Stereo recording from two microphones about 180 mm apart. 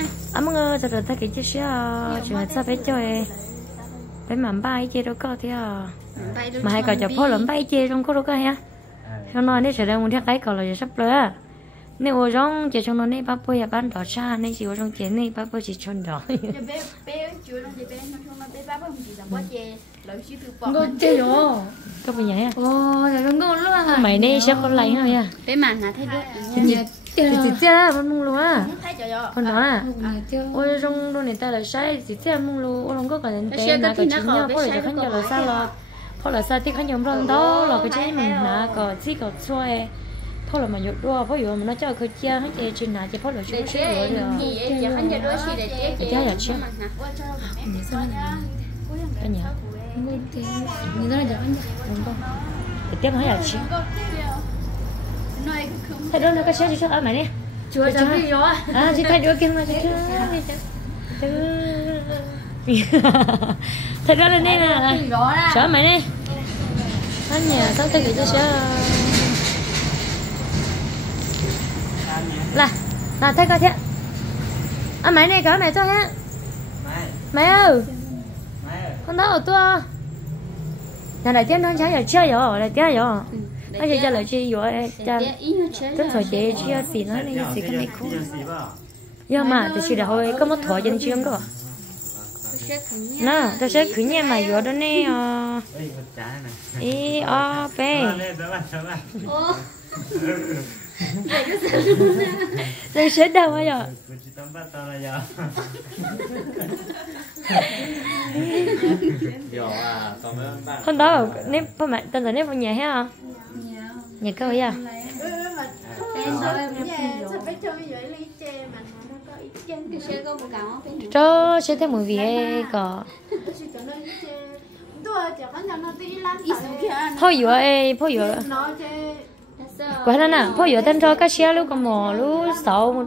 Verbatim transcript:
à mọi người giờ ta cái chiếc xe chúng ta phải chơi phải mắm bay chơi đâu có thế à mà hai cậu chụp phô lắm bay chơi không có đâu có ha trong nó nếu sẽ đang muốn theo cái cậu là sắp rồi nếu ở trong chỉ trong nó này bác bơi bán đỏ cha này chỉ ở trong chén này bác bơi chỉ chọn đỏ ngon chơi rồi có phải nhảy à ô rồi ngon luôn mày này sẽ có lấy nào nha cái màn là thấy được chị chị vẫn mông luôn á con đó à ôi trong đôi này ta là sai chị chị mông luôn ôi không có cần tiền là cái chuyện nhau có thể khán giả là sao là hoặc là sao thì khán giả không đó là cái chuyện mình là có chỉ có xoay thôi là mà nhột đua ví dụ mà nó cho cái chia hết cái chuyện nào chỉ phải là chuyện chuyện rồi rồi khán giả đua chỉ để chỉ là chuyện cái nhỉ người ta là anh đúng không tiếp hết là chuyện thay đổi nó cái xe cho ở mày đi chưa cho đi rồi à chỉ thay đổi kia mà chứ thay đổi lên đây nè chở mày đi anh nhà sao tôi nghĩ cho xe là là thay coi thế à mày này có mày cho nhá mày ơi con đó ở tôi nhà này tiếng nó trái giờ chơi rồi là chơi rồi bây giờ cho lời chị rồi cha rất phải để chia xì nó này xì cái này cool giờ mà thì chỉ là hồi có một thỏi trên chiếm đó nè tôi sẽ khử nhẹ mà vừa đó nè ý o pe tôi sẽ đâu bây giờ hôm đó nếu ba mẹ tên là nếu vào nhà ha nhà câu vậy à cho sẽ thêm một việc có thôi vừa ấy thôi vừa quá là nè thôi vừa tên cho các xe lúc còn mò lúc sáu một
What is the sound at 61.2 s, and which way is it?
A woman's voice, 55° left (ahead or behind).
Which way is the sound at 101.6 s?
70° right (ahead or behind).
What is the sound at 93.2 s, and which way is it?
A woman's voice, 10° left (ahead or behind).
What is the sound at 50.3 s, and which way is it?
A child's voice, 55° left (ahead or behind).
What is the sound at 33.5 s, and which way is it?
A woman's voice, 65° right (ahead or behind).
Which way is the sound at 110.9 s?
5° left (ahead or behind).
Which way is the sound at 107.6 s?
5° left (ahead or behind).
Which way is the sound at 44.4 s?
60° right (ahead or behind).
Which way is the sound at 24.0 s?
30° left (ahead or behind).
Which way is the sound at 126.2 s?
5° left (ahead or behind).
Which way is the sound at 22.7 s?
50° left (ahead or behind).